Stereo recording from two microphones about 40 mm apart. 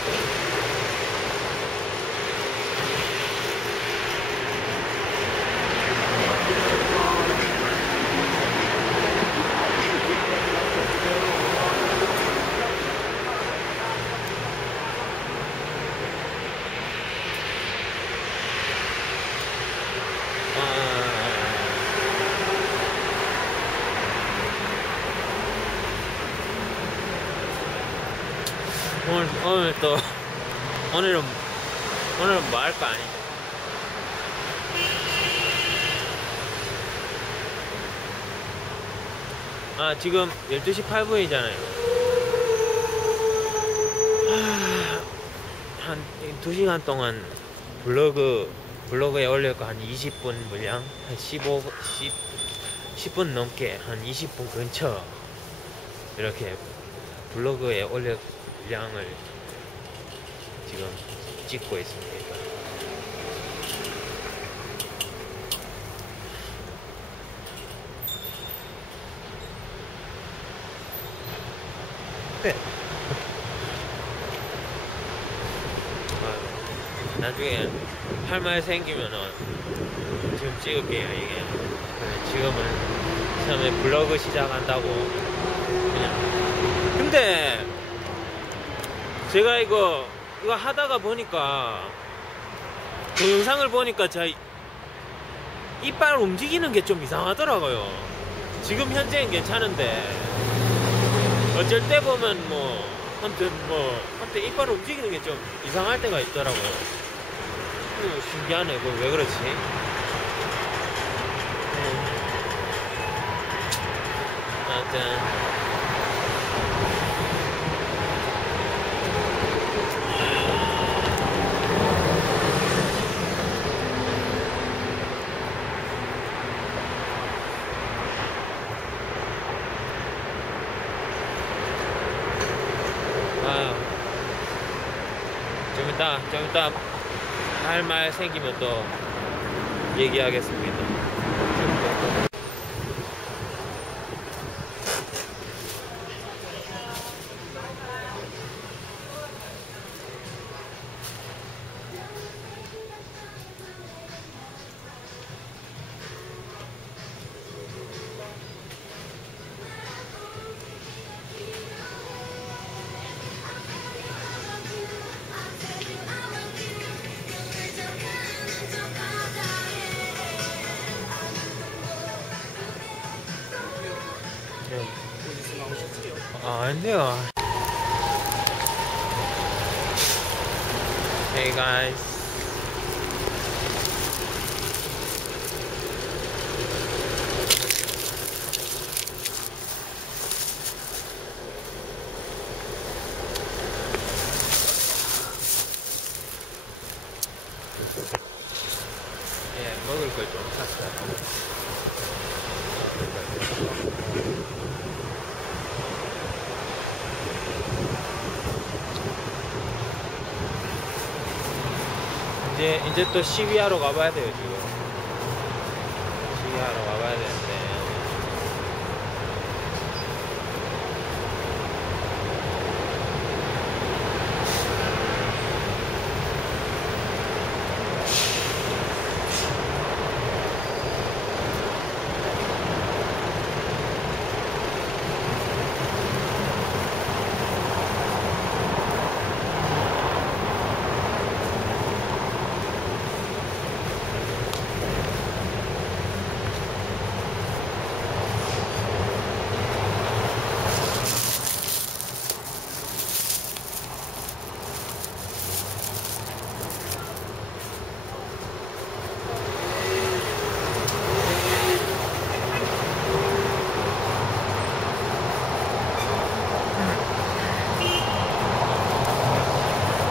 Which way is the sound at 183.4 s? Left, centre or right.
Centre.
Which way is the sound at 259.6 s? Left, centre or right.
Left.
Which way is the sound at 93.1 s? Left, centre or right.
Centre.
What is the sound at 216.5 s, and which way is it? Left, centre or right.
Vehicle, centre.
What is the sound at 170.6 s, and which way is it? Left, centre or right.
Music, left.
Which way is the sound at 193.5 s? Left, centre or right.
Left.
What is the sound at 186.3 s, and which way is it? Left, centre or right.
Vehicle, left.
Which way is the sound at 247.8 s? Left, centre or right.
Centre.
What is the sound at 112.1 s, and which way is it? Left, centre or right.
Train, left.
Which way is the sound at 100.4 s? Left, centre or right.
Right.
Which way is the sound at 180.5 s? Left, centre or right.
Right.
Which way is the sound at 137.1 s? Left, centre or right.
Centre.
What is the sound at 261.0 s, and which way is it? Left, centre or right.
Vehicle, centre.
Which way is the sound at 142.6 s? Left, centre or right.
Centre.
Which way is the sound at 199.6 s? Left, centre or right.
Right.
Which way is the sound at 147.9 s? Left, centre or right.
Left.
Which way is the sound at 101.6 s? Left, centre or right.
Centre.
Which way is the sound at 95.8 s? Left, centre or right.
Centre.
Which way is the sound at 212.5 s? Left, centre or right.
Centre.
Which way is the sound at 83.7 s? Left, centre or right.
Centre.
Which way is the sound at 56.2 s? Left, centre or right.
Centre.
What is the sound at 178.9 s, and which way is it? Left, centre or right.
Vehicle, centre.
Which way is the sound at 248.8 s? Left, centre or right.
Centre.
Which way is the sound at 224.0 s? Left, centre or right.
Right.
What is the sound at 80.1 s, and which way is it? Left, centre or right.
Vehicle, centre.